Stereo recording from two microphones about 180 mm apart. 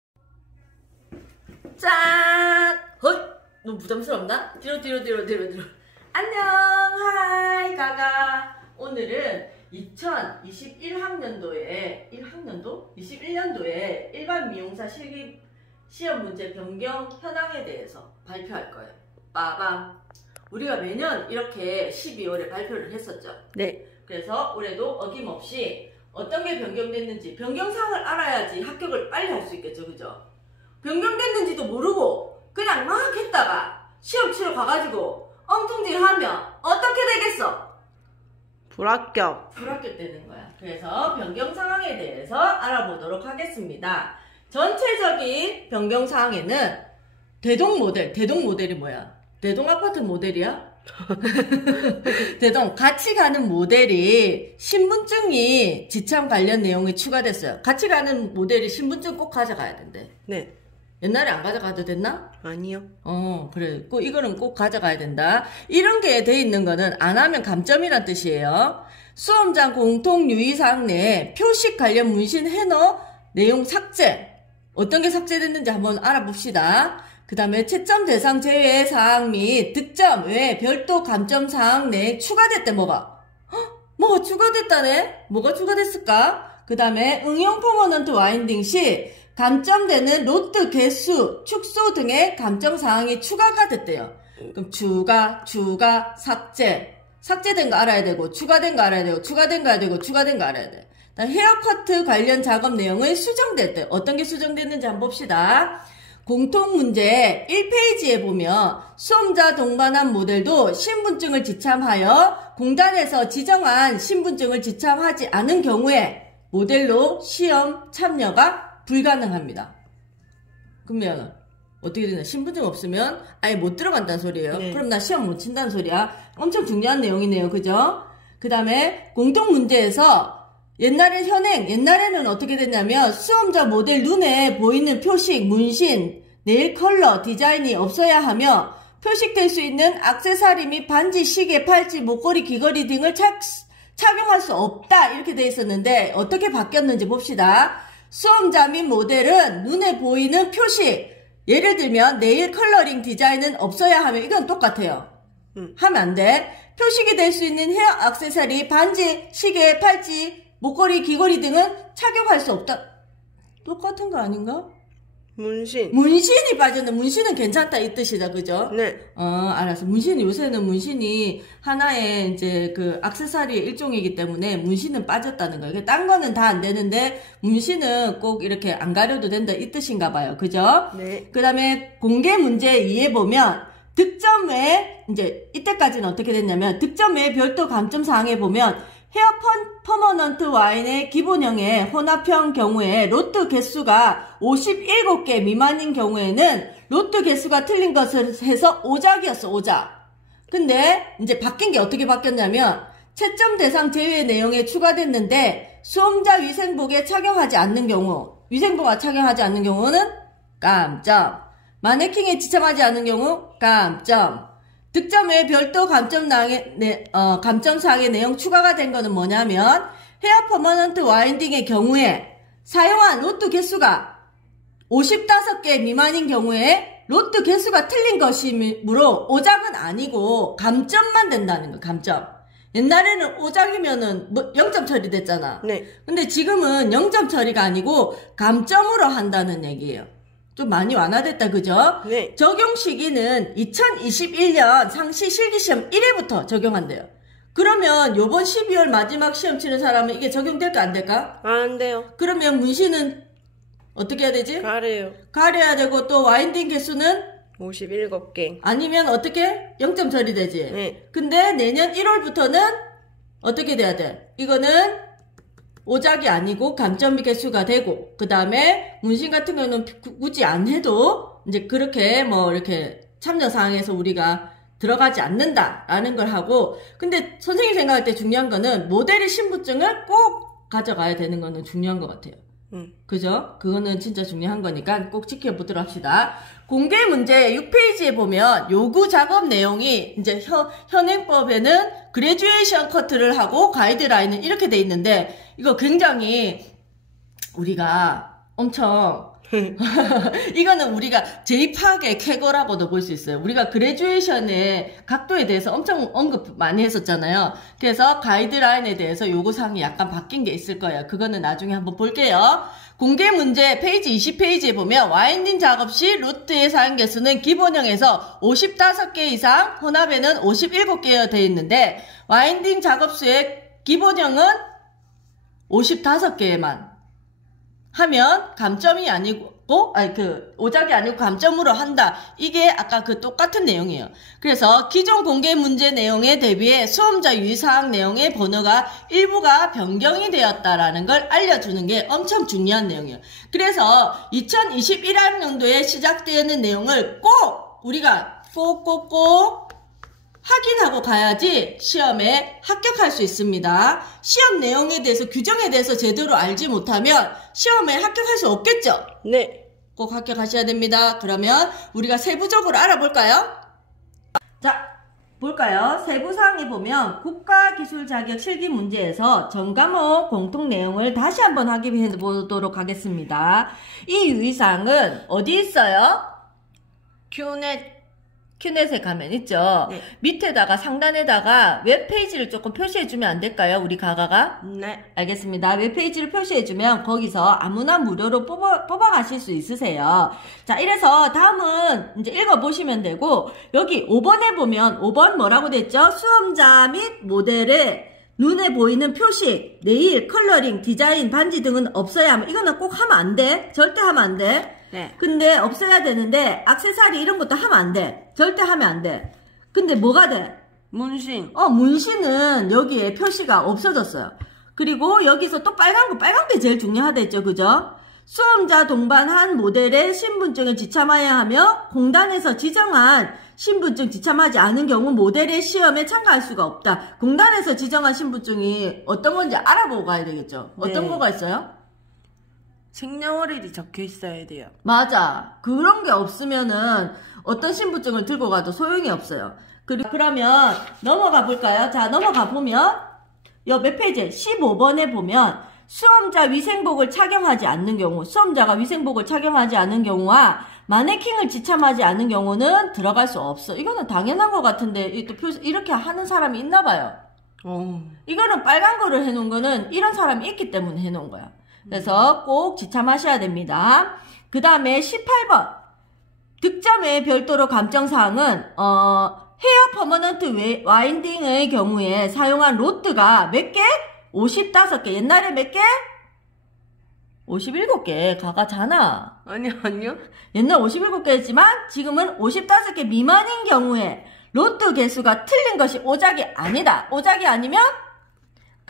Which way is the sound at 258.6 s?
65° left (ahead or behind).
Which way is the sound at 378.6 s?
45° left (ahead or behind).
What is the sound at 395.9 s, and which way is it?
Speech, 25° left (ahead or behind).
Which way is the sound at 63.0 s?
70° left (ahead or behind).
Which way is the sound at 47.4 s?
50° left (ahead or behind).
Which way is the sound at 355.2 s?
65° left (ahead or behind).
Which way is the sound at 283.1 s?
60° left (ahead or behind).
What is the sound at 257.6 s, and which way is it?
Speech, 25° right (ahead or behind).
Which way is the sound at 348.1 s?
30° left (ahead or behind).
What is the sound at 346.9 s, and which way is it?
Speech, 30° left (ahead or behind).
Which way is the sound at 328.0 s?
85° left.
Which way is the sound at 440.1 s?
35° left (ahead or behind).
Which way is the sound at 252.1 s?
65° left (ahead or behind).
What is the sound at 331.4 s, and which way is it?
A woman's voice, 90° left.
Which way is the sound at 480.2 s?
30° left (ahead or behind).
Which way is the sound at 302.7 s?
80° left.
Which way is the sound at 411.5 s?
20° left (ahead or behind).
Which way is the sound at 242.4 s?
65° left (ahead or behind).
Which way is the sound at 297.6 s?
90° left.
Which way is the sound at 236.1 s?
60° left (ahead or behind).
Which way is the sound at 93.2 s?
50° left (ahead or behind).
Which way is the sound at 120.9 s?
60° left (ahead or behind).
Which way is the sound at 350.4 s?
65° left (ahead or behind).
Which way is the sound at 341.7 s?
75° left (ahead or behind).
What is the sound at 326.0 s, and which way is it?
A woman's voice, 80° left.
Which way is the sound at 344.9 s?
75° left (ahead or behind).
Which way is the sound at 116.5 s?
50° left (ahead or behind).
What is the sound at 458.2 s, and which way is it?
A woman's voice, 30° left (ahead or behind).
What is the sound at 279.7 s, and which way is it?
Speech, 60° left (ahead or behind).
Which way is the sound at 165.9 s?
50° left (ahead or behind).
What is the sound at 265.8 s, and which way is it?
A woman's voice, 65° left (ahead or behind).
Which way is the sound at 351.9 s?
75° left (ahead or behind).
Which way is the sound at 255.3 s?
65° left (ahead or behind).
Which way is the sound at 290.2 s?
75° left (ahead or behind).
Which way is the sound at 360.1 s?
60° left (ahead or behind).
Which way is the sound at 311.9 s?
85° left.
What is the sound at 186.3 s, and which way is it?
A woman's voice, 40° left (ahead or behind).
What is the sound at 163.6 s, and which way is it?
A woman's voice, 55° left (ahead or behind).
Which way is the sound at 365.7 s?
15° left (ahead or behind).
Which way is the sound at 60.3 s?
25° right (ahead or behind).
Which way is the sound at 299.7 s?
80° left.